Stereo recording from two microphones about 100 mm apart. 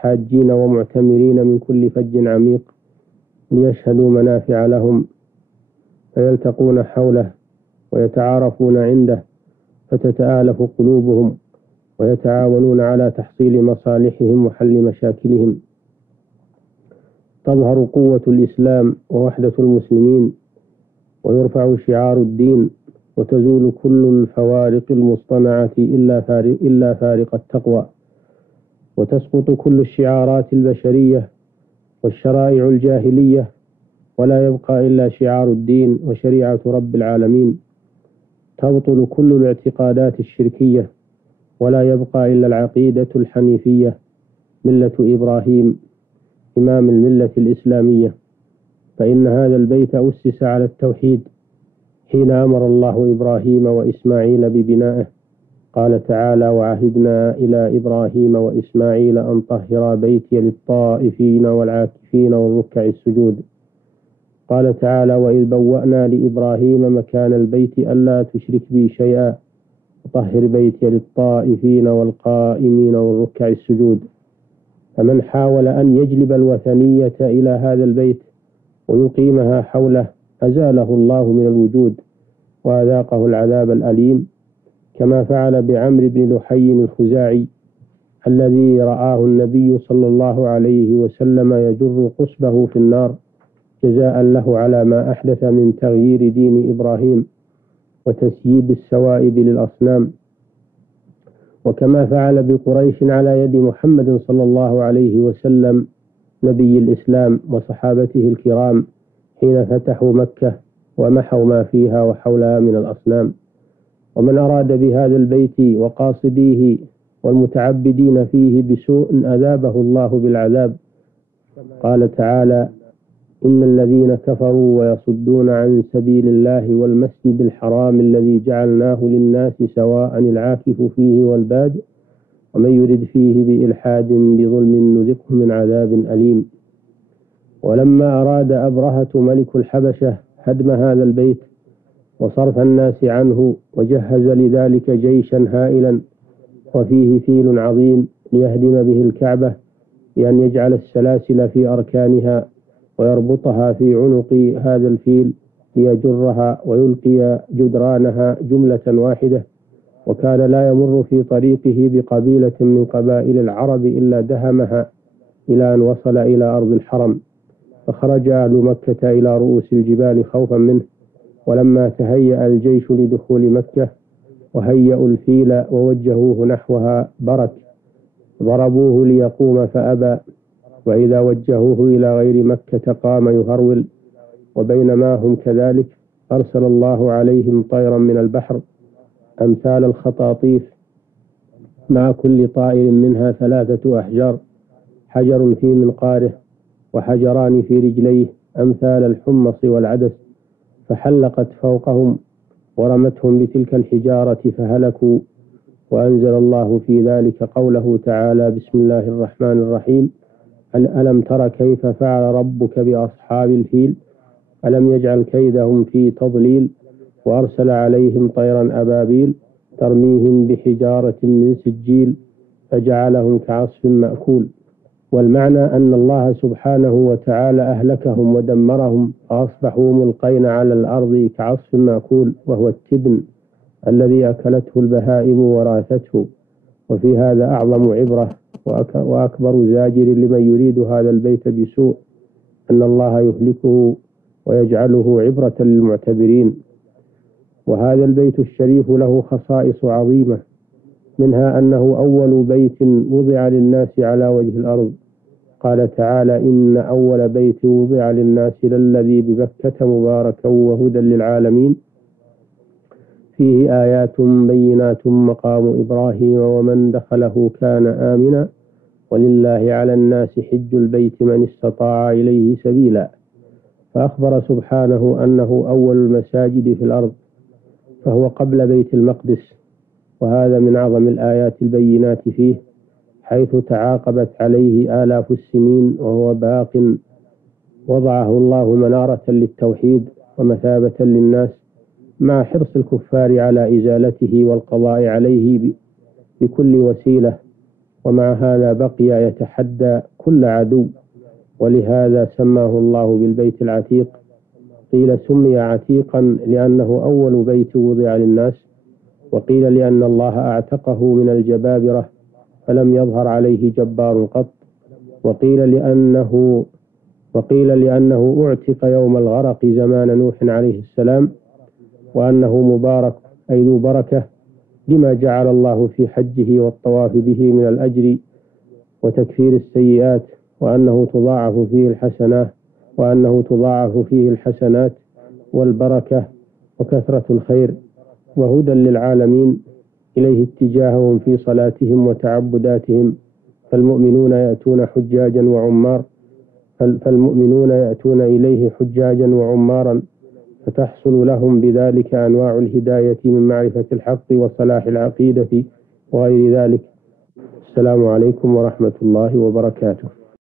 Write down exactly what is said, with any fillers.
حاجين ومعتمرين من كل فج عميق ليشهدوا منافع لهم فيلتقون حوله ويتعارفون عنده فتتآلف قلوبهم ويتعاونون على تحصيل مصالحهم وحل مشاكلهم. تظهر قوة الإسلام ووحدة المسلمين ويرفع شعار الدين وتزول كل الفوارق المصطنعة إلا فارق, إلا فارق التقوى، وتسقط كل الشعارات البشرية والشرائع الجاهلية ولا يبقى إلا شعار الدين وشريعة رب العالمين. تبطل كل الاعتقادات الشركية ولا يبقى إلا العقيدة الحنيفية ملة إبراهيم إمام الملة الإسلامية، فإن هذا البيت أسس على التوحيد حين أمر الله إبراهيم وإسماعيل ببنائه. قال تعالى: وعهدنا إلى إبراهيم وإسماعيل أن طهرا بيتي للطائفين والعاكفين والركع السجود. قال تعالى: وإذ بوأنا لإبراهيم مكان البيت ألا تشرك بي شيئا وطهر بيتي للطائفين والقائمين والركع السجود. فمن حاول أن يجلب الوثنية إلى هذا البيت ويقيمها حوله أزاله الله من الوجود وأذاقه العذاب الأليم، كما فعل بعمرو بن لحي الخزاعي الذي رآه النبي صلى الله عليه وسلم يجر قصبه في النار جزاء له على ما أحدث من تغيير دين إبراهيم وتسييب السوائب للأصنام. وكما فعل بقريش على يد محمد صلى الله عليه وسلم نبي الإسلام وصحابته الكرام حين فتحوا مكة ومحوا ما فيها وحولها من الأصنام. ومن أراد بهذا البيت وقاصديه والمتعبدين فيه بسوء أذابه الله بالعذاب. قال تعالى: إن الذين كفروا ويصدون عن سبيل الله والمسجد الحرام الذي جعلناه للناس سواء العاكف فيه والباد ومن يرد فيه بإلحاد بظلم نذقه من عذاب أليم. ولما أراد أبرهة ملك الحبشة هدم هذا البيت وصرف الناس عنه وجهز لذلك جيشا هائلا وفيه فيل عظيم ليهدم به الكعبة بأن يجعل السلاسل في أركانها ويربطها في عنق هذا الفيل ليجرها ويلقي جدرانها جملة واحدة، وكان لا يمر في طريقه بقبيلة من قبائل العرب إلا دهمها إلى أن وصل إلى أرض الحرم، فخرج أهل مكة إلى رؤوس الجبال خوفا منه. ولما تهيأ الجيش لدخول مكة وهيئوا الفيل ووجهوه نحوها برك ضربوه ليقوم فأبى، وإذا وجهوه إلى غير مكة قام يهرول. وبينما هم كذلك أرسل الله عليهم طيرا من البحر أمثال الخطاطيف مع كل طائر منها ثلاثة أحجار، حجر في منقاره وحجران في رجليه أمثال الحمص والعدس، فحلقت فوقهم ورمتهم بتلك الحجارة فهلكوا. وأنزل الله في ذلك قوله تعالى: بسم الله الرحمن الرحيم: ألم تر كيف فعل ربك بأصحاب الفيل ألم يجعل كيدهم في تضليل وأرسل عليهم طيرا أبابيل ترميهم بحجارة من سجيل فجعلهم كعصف مأكول. والمعنى أن الله سبحانه وتعالى أهلكهم ودمرهم فأصبحوا ملقين على الأرض كعصف مأكول، وهو التبن الذي أكلته البهائم وراثته. وفي هذا أعظم عبرة وأكبر زاجر لمن يريد هذا البيت بسوء، أن الله يهلكه ويجعله عبرة للمعتبرين. وهذا البيت الشريف له خصائص عظيمة، منها أنه أول بيت وضع للناس على وجه الأرض. قال تعالى: إن أول بيت وضع للناس للذي ببكة مباركا وهدى للعالمين فيه آيات بينات مقام إبراهيم ومن دخله كان آمنا ولله على الناس حج البيت من استطاع إليه سبيلا. فأخبر سبحانه أنه أول المساجد في الأرض، فهو قبل بيت المقدس، وهذا من أعظم الآيات البينات فيه، حيث تعاقبت عليه آلاف السنين وهو باق. وضعه الله منارة للتوحيد ومثابة للناس، مع حرص الكفار على إزالته والقضاء عليه بكل وسيلة، ومع هذا بقي يتحدى كل عدو، ولهذا سماه الله بالبيت العتيق. قيل سمي عتيقا لأنه أول بيت وضع للناس، وقيل لأن الله أعتقه من الجبابرة فلم يظهر عليه جبار قط، وقيل لأنه وقيل لأنه أعتق يوم الغرق زمان نوح عليه السلام، وأنه مبارك أي ذو بركة لما جعل الله في حجه والطواف به من الأجر وتكفير السيئات، وأنه تضاعف فيه الحسنات وأنه تضاعف فيه الحسنات والبركة وكثرة الخير وهدى للعالمين إليه اتجاههم في صلاتهم وتعبداتهم. فالمؤمنون يأتون حجاجا وعمار فالمؤمنون يأتون إليه حجاجا وعمارا، فتحصل لهم بذلك أنواع الهداية من معرفة الحق وصلاح العقيدة وغير ذلك. السلام عليكم ورحمة الله وبركاته.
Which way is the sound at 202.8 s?
35° right (ahead or behind).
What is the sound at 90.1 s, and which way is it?
A man's voice, 35° right (ahead or behind).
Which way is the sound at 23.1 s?
35° right (ahead or behind).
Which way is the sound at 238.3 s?
Centre (ahead or behind).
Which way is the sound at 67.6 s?
35° right (ahead or behind).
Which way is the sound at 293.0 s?
35° right (ahead or behind).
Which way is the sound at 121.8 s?
35° right (ahead or behind).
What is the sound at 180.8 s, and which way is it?
A man's voice, 35° right (ahead or behind).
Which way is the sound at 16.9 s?
35° right (ahead or behind).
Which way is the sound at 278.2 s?
35° right (ahead or behind).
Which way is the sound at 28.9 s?
35° right (ahead or behind).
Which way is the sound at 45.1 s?
35° right (ahead or behind).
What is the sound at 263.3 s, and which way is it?
Speech, 35° right (ahead or behind).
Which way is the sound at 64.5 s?
35° right (ahead or behind).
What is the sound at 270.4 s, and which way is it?
A man's voice, 35° right (ahead or behind).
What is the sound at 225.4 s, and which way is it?
Speech, 35° right (ahead or behind).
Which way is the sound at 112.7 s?
35° right (ahead or behind).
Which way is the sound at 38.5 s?
35° right (ahead or behind).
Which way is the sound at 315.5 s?
35° right (ahead or behind).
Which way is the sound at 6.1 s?
35° right (ahead or behind).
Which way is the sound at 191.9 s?
35° right (ahead or behind).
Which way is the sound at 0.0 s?
35° right (ahead or behind).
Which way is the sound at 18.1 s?
35° right (ahead or behind).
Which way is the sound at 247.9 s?
35° right (ahead or behind).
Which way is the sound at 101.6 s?
35° right (ahead or behind).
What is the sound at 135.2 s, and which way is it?
A man's voice, 35° right (ahead or behind).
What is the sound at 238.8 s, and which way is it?
Speech, 35° right (ahead or behind).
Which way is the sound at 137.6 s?
40° right (ahead or behind).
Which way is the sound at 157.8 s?
35° right (ahead or behind).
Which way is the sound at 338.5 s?
35° right (ahead or behind).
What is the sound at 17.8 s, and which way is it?
Speech, 20° right (ahead or behind).